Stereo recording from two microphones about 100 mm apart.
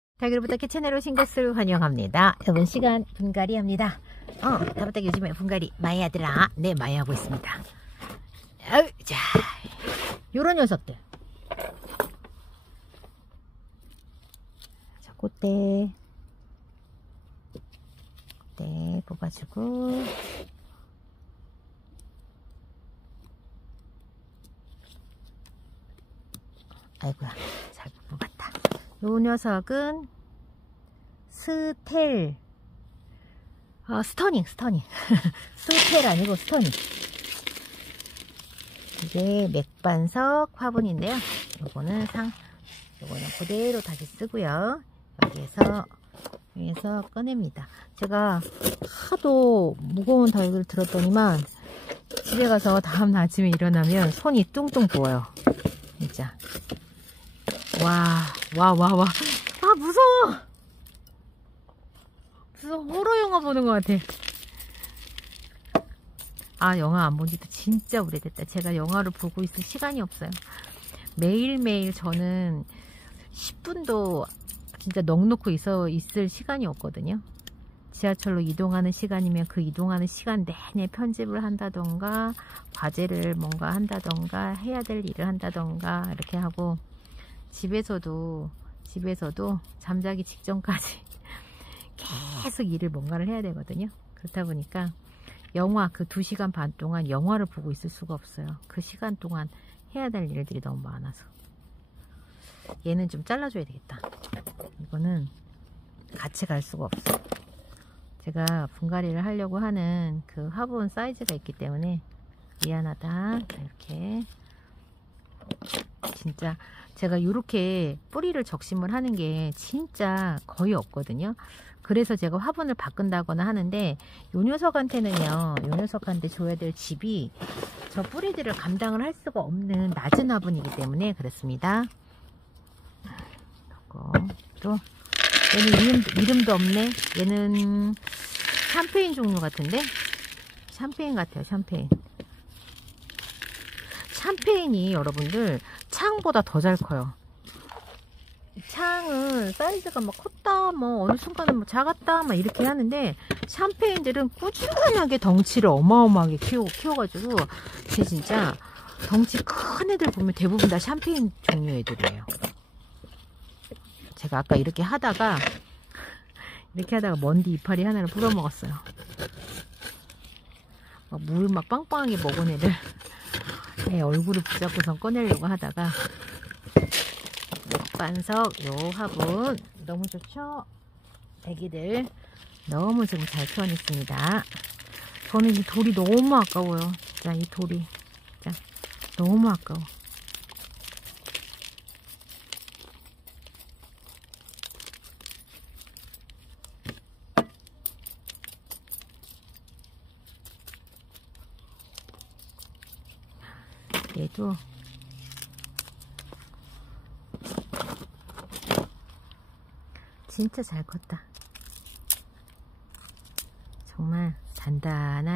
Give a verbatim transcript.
달걀부탁기 채널에 오신 것을 환영합니다. 이번 시간 분갈이 합니다. 어, 다부탁이 요즘에 분갈이 많이 하더라. 네, 많이 하고 있습니다. 아유, 자, 요런 녀석들. 자, 꽃대. 꽃대 뽑아주고. 아이고야, 잘 뽑았다. 요 녀석은 스텔, 아, 스터닝, 스터닝. 스텔 아니고 스터닝. 이게 맥반석 화분인데요. 요거는 상, 요거는 그대로 다시 쓰고요. 여기에서, 여기에서 꺼냅니다. 제가 하도 무거운 달걀을 들었더니만 집에 가서 다음 아침에 일어나면 손이 뚱뚱 부어요. 진짜. 와, 와, 와, 와. 아, 무서워! 무슨 호러 영화 보는 것 같아. 아, 영화 안 본 지도 진짜 오래됐다. 제가 영화를 보고 있을 시간이 없어요. 매일매일 저는 십 분도 진짜 넉넉히 있어 있을 시간이 없거든요. 지하철로 이동하는 시간이면 그 이동하는 시간 내내 편집을 한다던가, 과제를 뭔가 한다던가, 해야 될 일을 한다던가, 이렇게 하고, 집에서도, 집에서도 잠자기 직전까지 계속 일을 뭔가를 해야 되거든요. 그렇다 보니까 영화 그 두 시간 반 동안 영화를 보고 있을 수가 없어요. 그 시간 동안 해야 될 일들이 너무 많아서. 얘는 좀 잘라줘야 되겠다. 이거는 같이 갈 수가 없어. 제가 분갈이를 하려고 하는 그 화분 사이즈가 있기 때문에 미안하다. 이렇게. 진짜 제가 이렇게 뿌리를 적심을 하는 게 진짜 거의 없거든요. 그래서 제가 화분을 바꾼다거나 하는데, 요 녀석한테는요, 요 녀석한테 줘야 될 집이 저 뿌리들을 감당을 할 수가 없는 낮은 화분이기 때문에 그렇습니다. 또 얘는 이름, 이름도 없네. 얘는 샴페인 종류 같은데, 샴페인 같아요. 샴페인. 샴페인이 여러분들 창보다 더 잘 커요. 창은 사이즈가 막 컸다, 뭐 어느 순간은 뭐 작았다, 막 이렇게 하는데, 샴페인들은 꾸준하게 덩치를 어마어마하게 키워, 키워가지고, 제 진짜 덩치 큰 애들 보면 대부분 다 샴페인 종류 애들이에요. 제가 아까 이렇게 하다가, 이렇게 하다가 먼디 이파리 하나를 불어먹었어요. 막 물 막 빵빵하게 먹은 애들. 네, 얼굴을 붙잡고선 꺼내려고 하다가, 맥반석 요 화분 너무 좋죠? 애기들 너무 지금 잘 키워냈습니다. 저는 이 돌이 너무 아까워요. 진짜 이 돌이 진짜 너무 아까워. 얘도 진짜 잘 컸다. 정말 단단한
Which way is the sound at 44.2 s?
20° right (ahead or behind).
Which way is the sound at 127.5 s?
15° left (ahead or behind).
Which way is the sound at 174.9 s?
10° right (ahead or behind).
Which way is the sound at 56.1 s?
5° left (ahead or behind).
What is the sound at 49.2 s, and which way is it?
Speech, 60° left (ahead or behind).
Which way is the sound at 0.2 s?
5° right (ahead or behind).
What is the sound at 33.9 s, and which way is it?
Speech, centre (ahead or behind).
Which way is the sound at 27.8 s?
5° right (ahead or behind).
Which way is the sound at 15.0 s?
35° left (ahead or behind).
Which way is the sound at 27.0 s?
40° left (ahead or behind).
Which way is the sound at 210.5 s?
30° right (ahead or behind).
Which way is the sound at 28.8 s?
35° right (ahead or behind).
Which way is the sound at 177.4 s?
10° right (ahead or behind).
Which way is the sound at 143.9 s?
10° right (ahead or behind).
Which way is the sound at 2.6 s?
55° left (ahead or behind).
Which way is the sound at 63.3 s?
15° right (ahead or behind).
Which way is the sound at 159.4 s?
10° left (ahead or behind).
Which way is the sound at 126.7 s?
5° left (ahead or behind).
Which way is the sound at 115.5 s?
5° right (ahead or behind).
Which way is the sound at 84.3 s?
20° right (ahead or behind).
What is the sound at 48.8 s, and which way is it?
Speech, 40° left (ahead or behind).